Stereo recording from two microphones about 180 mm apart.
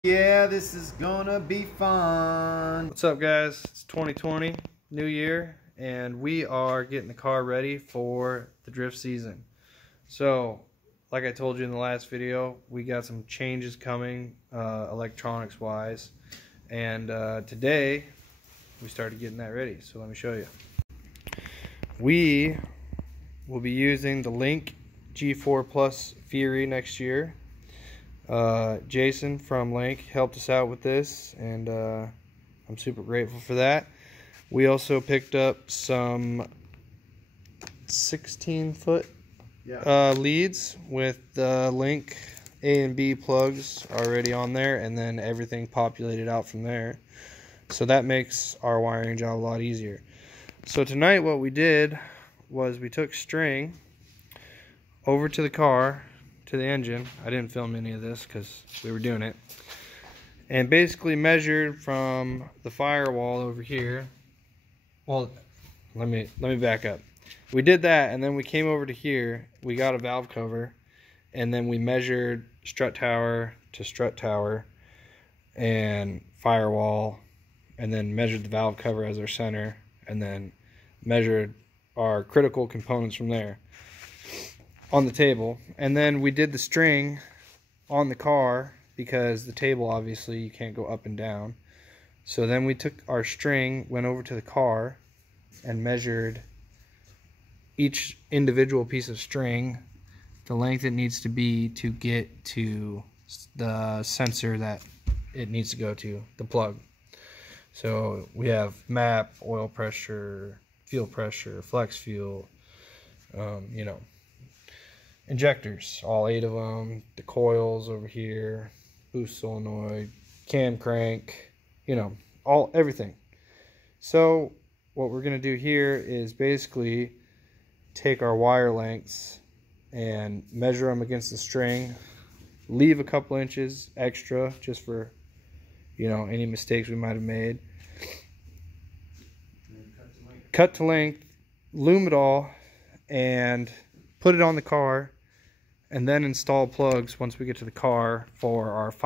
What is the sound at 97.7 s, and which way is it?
Speech, 10° right (ahead or behind).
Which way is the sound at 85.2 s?
10° right (ahead or behind).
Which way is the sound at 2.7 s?
5° left (ahead or behind).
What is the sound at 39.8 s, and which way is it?
Speech, 5° right (ahead or behind).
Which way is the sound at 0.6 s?
50° left (ahead or behind).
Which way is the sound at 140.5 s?
10° right (ahead or behind).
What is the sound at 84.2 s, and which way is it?
Zipper, centre (ahead or behind).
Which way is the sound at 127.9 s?
15° right (ahead or behind).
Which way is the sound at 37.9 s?
5° left (ahead or behind).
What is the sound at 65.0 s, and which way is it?
Speech, centre (ahead or behind).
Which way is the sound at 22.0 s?
5° left (ahead or behind).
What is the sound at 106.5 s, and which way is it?
Speech, 5° right (ahead or behind).